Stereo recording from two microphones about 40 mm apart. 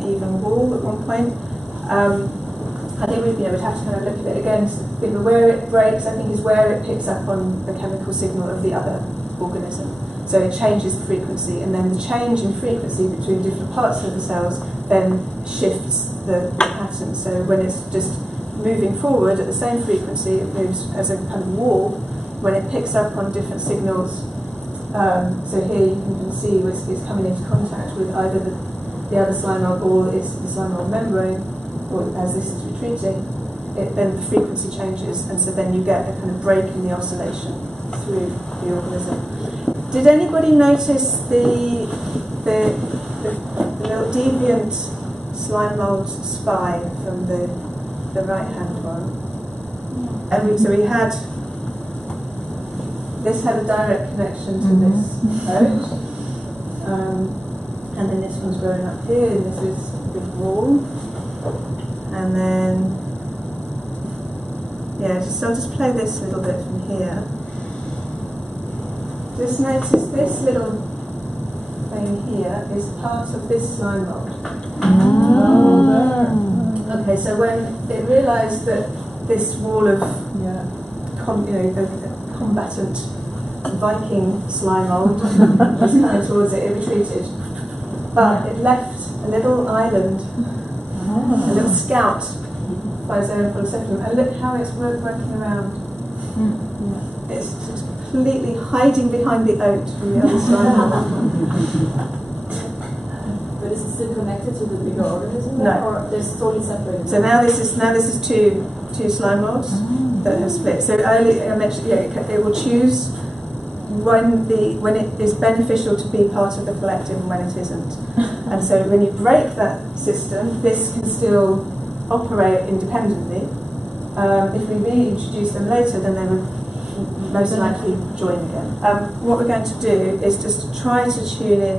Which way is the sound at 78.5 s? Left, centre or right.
Centre.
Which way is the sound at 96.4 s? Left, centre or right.
Centre.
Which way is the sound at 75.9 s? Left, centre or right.
Centre.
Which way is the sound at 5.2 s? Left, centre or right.
Centre.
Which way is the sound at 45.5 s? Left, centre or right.
Centre.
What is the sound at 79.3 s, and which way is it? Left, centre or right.
A woman's voice, centre.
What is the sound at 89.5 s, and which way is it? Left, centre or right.
A woman's voice, centre.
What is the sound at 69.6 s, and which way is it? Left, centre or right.
A woman's voice, centre.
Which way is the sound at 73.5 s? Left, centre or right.
Right.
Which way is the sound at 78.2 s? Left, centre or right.
Right.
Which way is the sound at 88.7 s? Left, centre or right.
Right.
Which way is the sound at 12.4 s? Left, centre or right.
Centre.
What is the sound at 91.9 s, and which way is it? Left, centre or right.
A woman's voice, right.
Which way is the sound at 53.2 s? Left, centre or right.
Centre.